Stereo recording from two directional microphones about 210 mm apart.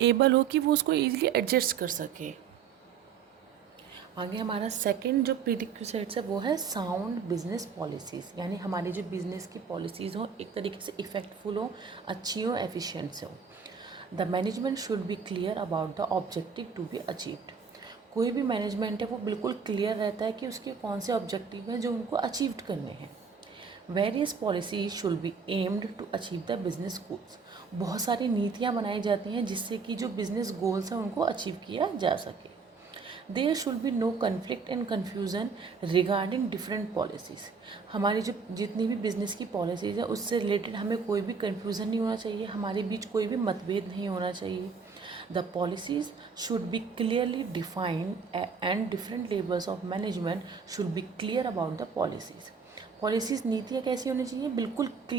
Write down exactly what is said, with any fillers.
Able हो कि वो उसको ईजिली एडजस्ट कर सके। आगे हमारा सेकंड जो प्रीरिक्विजिट्स है वो है साउंड बिजनेस पॉलिसीज़, यानी हमारी जो बिज़नेस की पॉलिसीज़ हो एक तरीके से इफ़ेक्टफुल हो, अच्छी हो, एफिशिएंट से हो। The management should be clear about the objective to be achieved. कोई भी मैनेजमेंट है वो बिल्कुल क्लियर रहता है कि उसके कौन से ऑब्जेक्टिव हैं जो उनको अचीव करने हैं। Various policies should be aimed to achieve the business goals. बहुत सारी नीतियाँ बनाई जाती हैं जिससे कि जो बिजनेस गोल्स हैं उनको अचीव किया जा सके। There should be no conflict and confusion regarding different policies. हमारी जो जितनी भी बिज़नेस की पॉलिसीज़ है उससे रिलेटेड हमें कोई भी कन्फ्यूज़न नहीं होना चाहिए, हमारे बीच कोई भी मतभेद नहीं होना चाहिए। The policies should be clearly defined and different levels of management should be clear about the policies. Policies नीतियाँ कैसी होनी चाहिए, बिल्कुल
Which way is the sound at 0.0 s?
55° right (ahead or behind).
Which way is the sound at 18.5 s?
20° right (ahead or behind).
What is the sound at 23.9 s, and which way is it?
A woman's voice, 25° right (ahead or behind).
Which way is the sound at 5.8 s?
30° right (ahead or behind).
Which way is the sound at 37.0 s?
20° right (ahead or behind).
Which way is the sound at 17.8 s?
15° right (ahead or behind).